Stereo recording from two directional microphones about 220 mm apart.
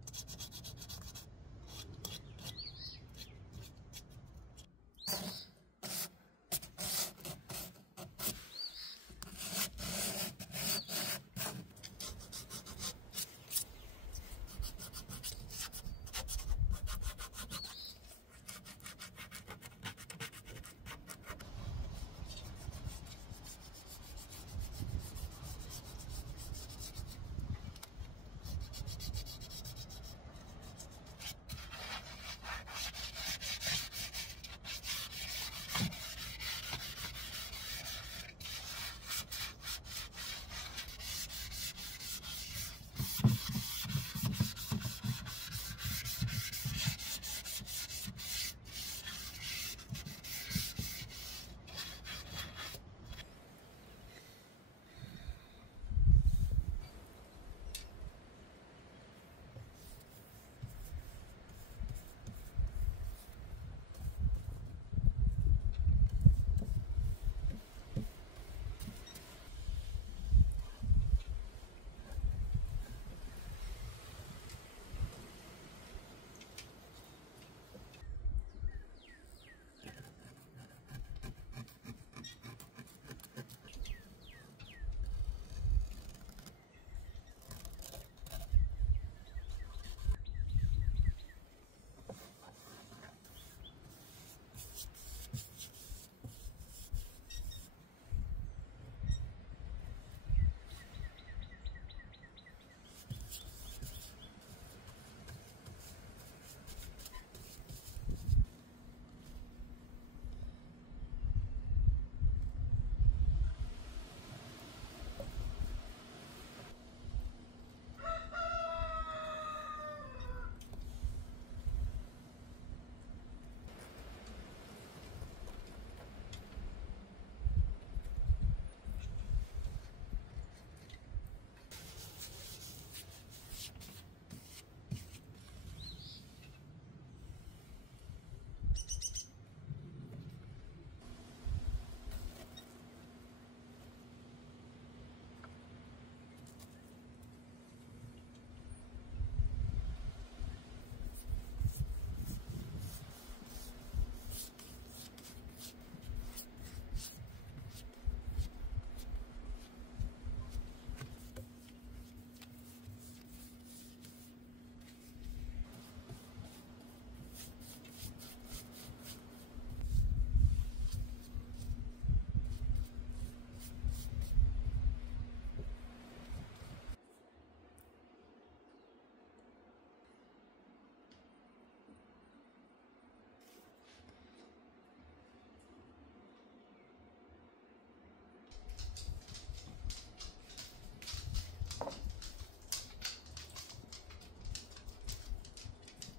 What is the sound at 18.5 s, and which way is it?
Sawing, centre (ahead or behind).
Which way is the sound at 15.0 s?
5° left (ahead or behind).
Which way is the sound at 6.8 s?
Centre (ahead or behind).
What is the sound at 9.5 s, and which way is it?
Rub, centre (ahead or behind).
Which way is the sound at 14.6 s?
20° left (ahead or behind).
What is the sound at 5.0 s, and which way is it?
Bird flight, 15° right (ahead or behind).